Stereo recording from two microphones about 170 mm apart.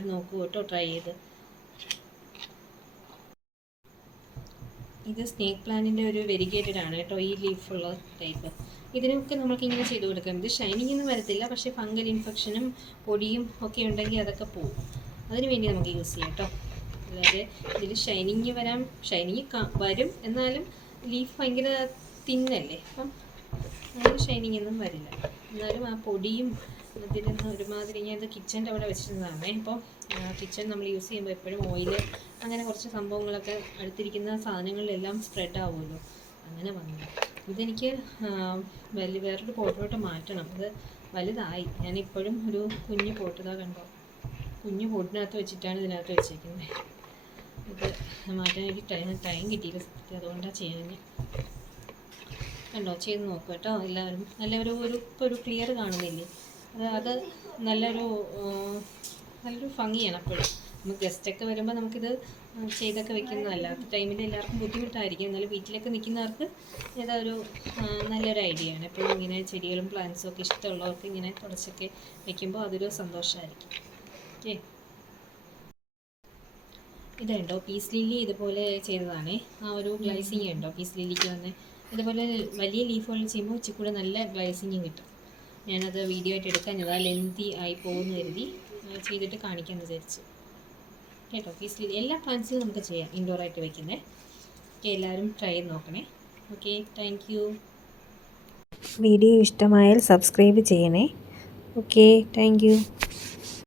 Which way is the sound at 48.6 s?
25° left (ahead or behind).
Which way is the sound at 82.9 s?
30° left (ahead or behind).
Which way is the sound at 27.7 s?
30° left (ahead or behind).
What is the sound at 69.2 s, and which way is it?
Speech, 30° left (ahead or behind).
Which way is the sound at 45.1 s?
30° left (ahead or behind).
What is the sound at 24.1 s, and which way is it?
Speech, 30° left (ahead or behind).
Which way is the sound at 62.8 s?
30° left (ahead or behind).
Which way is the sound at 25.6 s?
30° left (ahead or behind).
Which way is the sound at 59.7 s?
30° left (ahead or behind).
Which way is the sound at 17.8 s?
30° left (ahead or behind).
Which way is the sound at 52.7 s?
30° left (ahead or behind).